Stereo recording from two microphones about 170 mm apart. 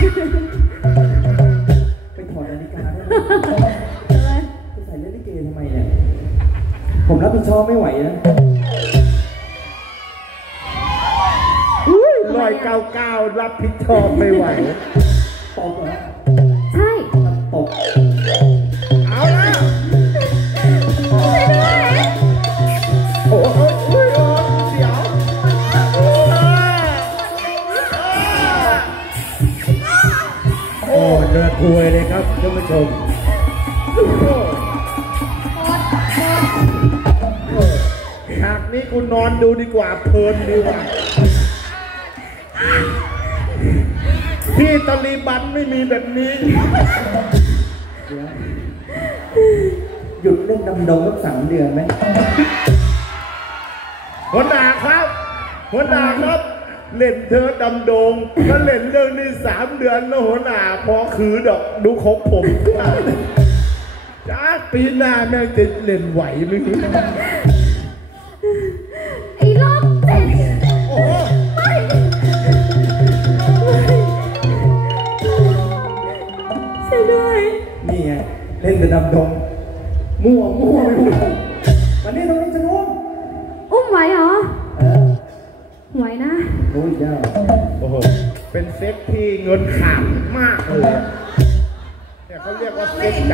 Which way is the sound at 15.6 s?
30° left (ahead or behind).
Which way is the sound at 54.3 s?
20° left (ahead or behind).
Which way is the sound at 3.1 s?
15° left (ahead or behind).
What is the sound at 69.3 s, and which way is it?
Music, 15° left (ahead or behind).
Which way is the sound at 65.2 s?
15° left (ahead or behind).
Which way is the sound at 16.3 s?
20° left (ahead or behind).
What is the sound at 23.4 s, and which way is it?
Music, 30° left (ahead or behind).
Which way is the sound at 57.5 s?
15° left (ahead or behind).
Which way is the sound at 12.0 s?
15° left (ahead or behind).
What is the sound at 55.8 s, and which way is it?
A man's voice, 15° left (ahead or behind).